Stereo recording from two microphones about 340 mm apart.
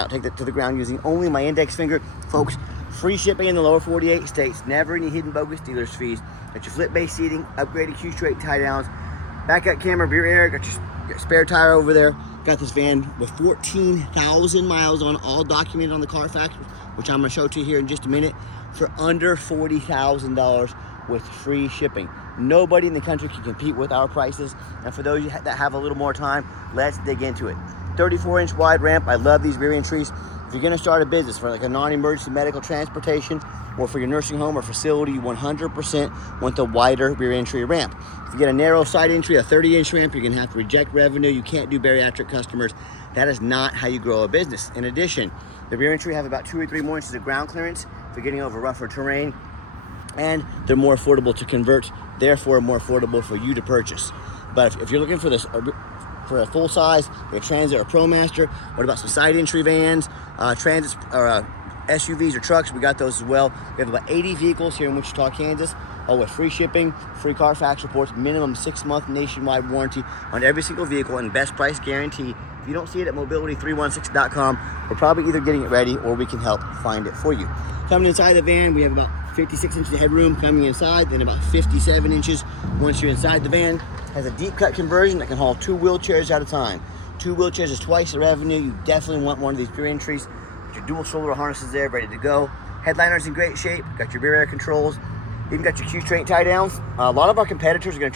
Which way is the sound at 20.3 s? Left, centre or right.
Centre.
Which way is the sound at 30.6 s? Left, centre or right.
Centre.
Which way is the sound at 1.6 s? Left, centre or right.
Left.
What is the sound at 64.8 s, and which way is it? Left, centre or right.
Speech, centre.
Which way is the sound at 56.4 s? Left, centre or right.
Left.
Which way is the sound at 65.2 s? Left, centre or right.
Left.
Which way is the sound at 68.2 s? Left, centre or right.
Centre.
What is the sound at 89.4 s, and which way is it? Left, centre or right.
Speech, centre.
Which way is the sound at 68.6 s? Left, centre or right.
Left.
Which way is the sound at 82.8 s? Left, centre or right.
Centre.